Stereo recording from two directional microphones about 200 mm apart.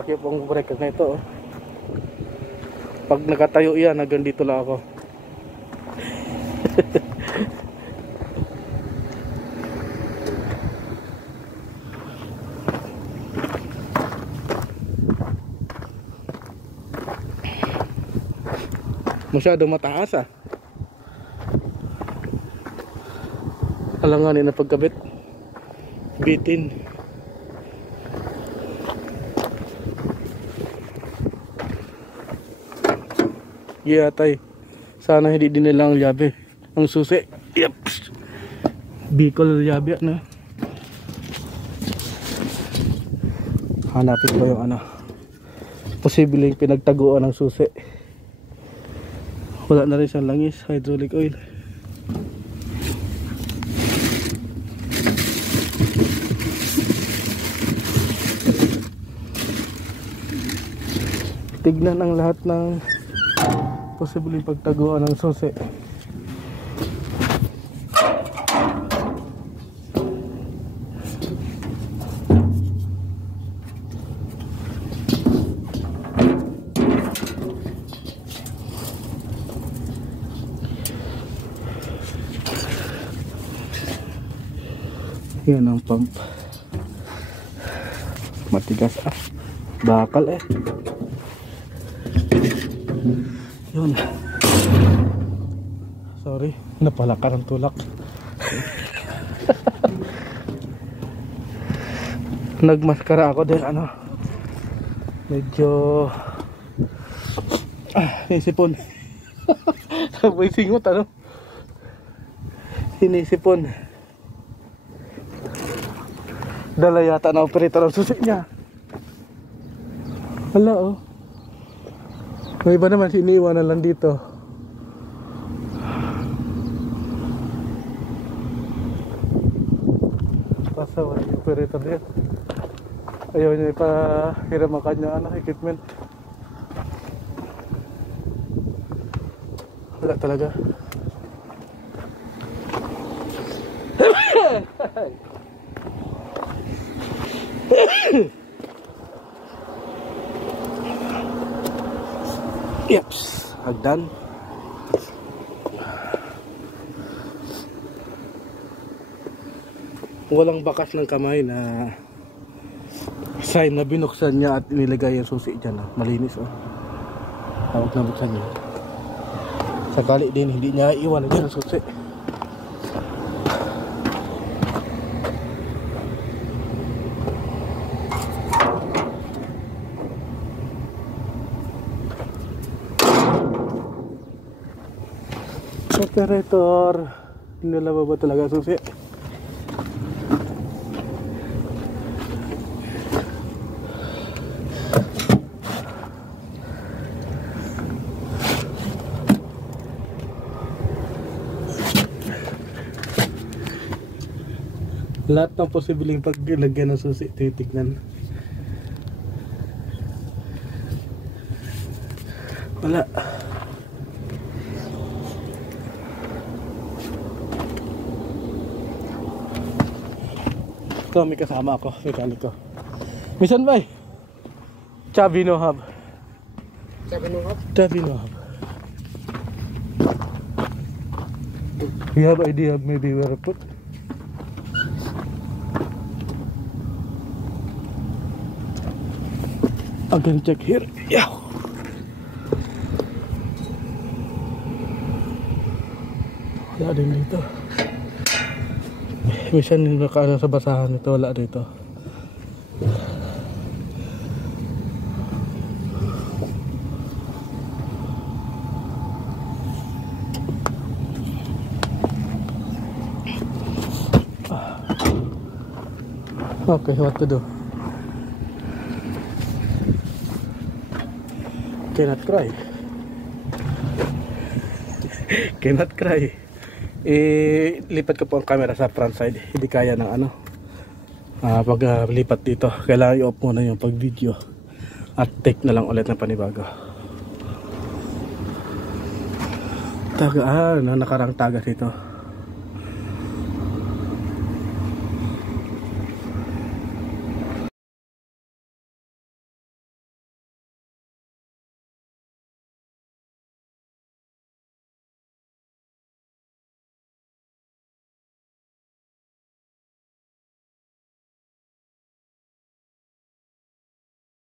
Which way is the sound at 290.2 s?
20° right (ahead or behind).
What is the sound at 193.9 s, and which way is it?
Power windows, 25° left (ahead or behind).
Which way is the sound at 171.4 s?
25° left (ahead or behind).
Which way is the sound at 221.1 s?
35° right (ahead or behind).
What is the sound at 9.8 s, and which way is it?
Vehicle, 55° right (ahead or behind).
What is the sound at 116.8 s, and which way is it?
Speech, 5° left (ahead or behind).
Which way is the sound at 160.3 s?
40° left (ahead or behind).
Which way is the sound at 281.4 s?
Centre (ahead or behind).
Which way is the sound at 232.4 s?
35° left (ahead or behind).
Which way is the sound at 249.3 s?
35° left (ahead or behind).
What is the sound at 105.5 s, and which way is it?
Speech, 15° left (ahead or behind).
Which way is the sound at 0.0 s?
15° right (ahead or behind).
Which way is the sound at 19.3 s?
50° right (ahead or behind).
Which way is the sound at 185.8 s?
5° left (ahead or behind).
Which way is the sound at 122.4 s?
20° left (ahead or behind).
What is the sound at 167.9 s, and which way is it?
Speech, 25° left (ahead or behind).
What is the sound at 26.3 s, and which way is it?
Speech, 40° right (ahead or behind).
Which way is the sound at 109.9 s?
25° left (ahead or behind).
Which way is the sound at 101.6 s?
Centre (ahead or behind).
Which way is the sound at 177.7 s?
45° left (ahead or behind).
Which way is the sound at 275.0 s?
10° right (ahead or behind).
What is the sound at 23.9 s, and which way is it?
Speech, 25° right (ahead or behind).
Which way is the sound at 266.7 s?
20° left (ahead or behind).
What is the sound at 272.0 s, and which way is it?
A man's voice, 20° right (ahead or behind).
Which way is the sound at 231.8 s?
40° left (ahead or behind).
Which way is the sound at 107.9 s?
40° left (ahead or behind).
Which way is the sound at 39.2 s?
10° right (ahead or behind).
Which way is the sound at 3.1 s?
5° right (ahead or behind).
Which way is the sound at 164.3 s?
15° left (ahead or behind).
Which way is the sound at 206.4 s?
45° right (ahead or behind).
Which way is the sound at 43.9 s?
20° right (ahead or behind).